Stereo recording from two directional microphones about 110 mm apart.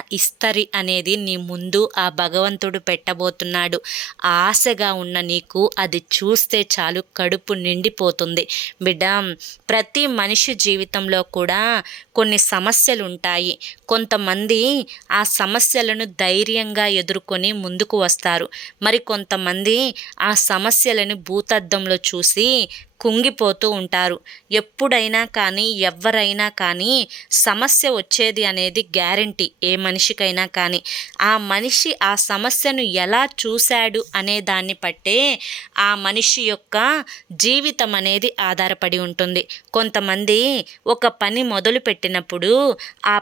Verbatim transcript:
ఇస్తరి అనేది నీ ముందు ఆ భగవంతుడు పెట్టబోతున్నాడు. ఆశగా ఉన్న నీకు అది చూస్తే చాలు కడుపు నిండిపోతుంది. బిడ్డ, ప్రతి మనిషి జీవితంలో కూడా కొన్ని సమస్యలు ఉంటాయి. కొంతమంది ఆ సమస్యలను ధైర్యంగా ఎదుర్కొని ముందుకు వస్తారు. మరి కొంతమంది ఆ సమస్యలను భూతద్దంలో చూసి కుంగిపోతూ ఉంటారు. ఎప్పుడైనా కానీ ఎవరైనా కానీ సమస్య వచ్చేది అనేది గ్యారంటీ ఏ మనిషికైనా కానీ. ఆ మనిషి ఆ సమస్యను ఎలా చూశాడు అనే దాన్ని బట్టే ఆ మనిషి యొక్క జీవితం అనేది ఆధారపడి ఉంటుంది. కొంతమంది ఒక పని మొదలు పెట్టినప్పుడు ఆ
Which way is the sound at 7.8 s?
30° right (ahead or behind).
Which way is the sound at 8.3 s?
20° right (ahead or behind).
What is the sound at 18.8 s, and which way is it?
Speech, 5° left (ahead or behind).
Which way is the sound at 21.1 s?
20° right (ahead or behind).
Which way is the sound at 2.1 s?
25° right (ahead or behind).